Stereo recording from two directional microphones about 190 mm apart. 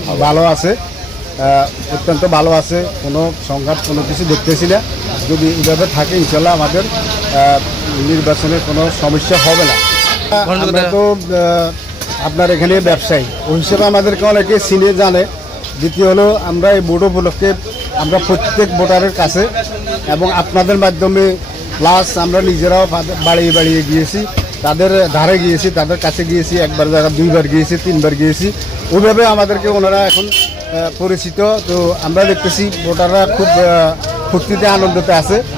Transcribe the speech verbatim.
ভালো আছে, অত্যন্ত ভালো আছে, কোনো সংঘাত কোনো কিছু দেখতেছি না। যদি এইভাবে থাকে ইনশাল্লাহ আমাদের নির্বাচনে কোনো সমস্যা হবে না। আমরা তো আপনার এখানে ব্যবসায়ী ওই হিসেবে আমাদেরকে অনেকে চিনে জানে। দ্বিতীয় হলো আমরা এই ভোট উপলক্ষে আমরা প্রত্যেক ভোটারের কাছে এবং আপনাদের মাধ্যমে প্লাস আমরা নিজেরাও বাড়িয়ে বাড়িয়ে গিয়েছি, তাদের ধারে গিয়েছি, তাদের কাছে গিয়েছি, একবার জায়গা দুইবার গিয়েছি, তিনবার গিয়েছি। ওইভাবে আমাদেরকে ওনারা এখন পরিচিত। তো আমরা দেখতেছি ভোটাররা খুব ফুর্তিতে আনন্দতে আছে।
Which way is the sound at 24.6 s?
10° left (ahead or behind).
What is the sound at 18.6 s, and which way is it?
Speech, 15° left (ahead or behind).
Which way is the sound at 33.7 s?
15° left (ahead or behind).